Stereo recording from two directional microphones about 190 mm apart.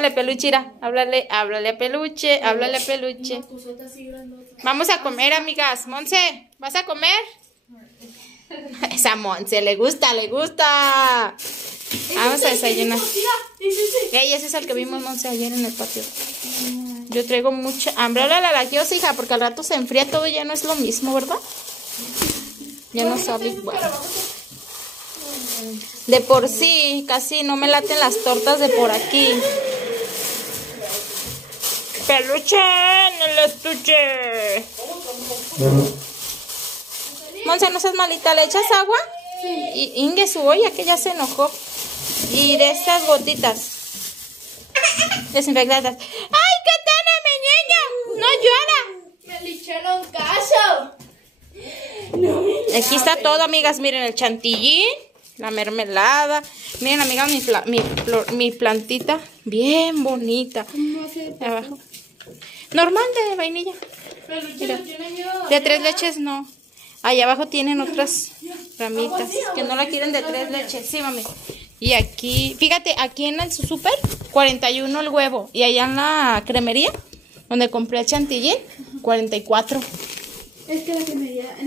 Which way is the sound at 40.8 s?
15° left (ahead or behind).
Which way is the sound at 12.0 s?
Centre (ahead or behind).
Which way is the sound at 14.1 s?
10° left (ahead or behind).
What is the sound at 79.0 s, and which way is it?
A woman's voice, 5° right (ahead or behind).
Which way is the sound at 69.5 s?
15° left (ahead or behind).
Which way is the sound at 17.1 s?
5° left (ahead or behind).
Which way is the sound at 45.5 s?
15° left (ahead or behind).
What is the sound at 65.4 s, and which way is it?
A woman's voice, centre (ahead or behind).